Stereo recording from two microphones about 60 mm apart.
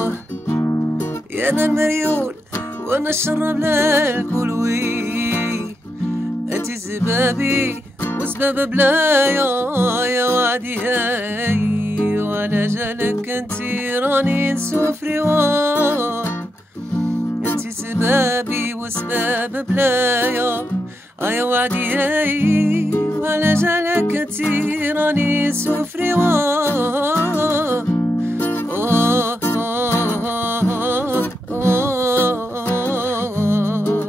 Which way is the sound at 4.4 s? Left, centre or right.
Right.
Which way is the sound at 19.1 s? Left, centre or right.
Right.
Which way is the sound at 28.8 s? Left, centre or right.
Right.